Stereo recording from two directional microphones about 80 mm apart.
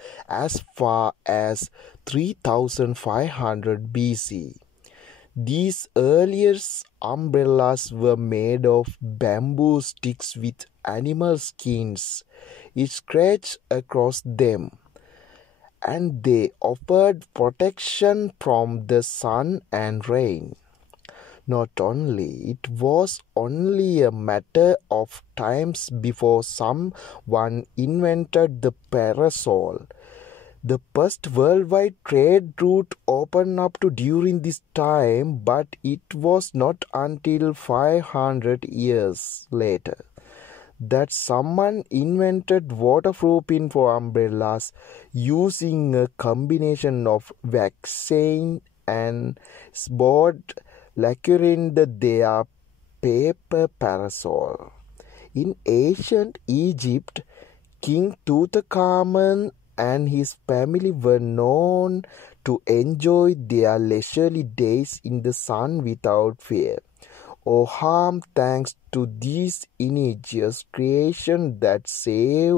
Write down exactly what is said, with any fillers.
as far as three thousand five hundred B C. These earliest umbrellas were made of bamboo sticks with animal skins scratched across them, and they offered protection from the sun and rain. Not only it was only a matter of times before someone invented the parasol. The first worldwide trade route opened up to during this time, but it was not until five hundred years later that someone invented waterproofing for umbrellas using a combination of waxane and sport lacquering their paper parasol. In ancient Egypt, King Tutankhamun and his family were known to enjoy their leisurely days in the sun without fear or harm, thanks to these ingenious creations that saved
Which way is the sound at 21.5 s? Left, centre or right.
Centre.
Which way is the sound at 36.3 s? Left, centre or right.
Centre.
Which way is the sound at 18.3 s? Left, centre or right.
Centre.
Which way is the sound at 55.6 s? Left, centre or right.
Left.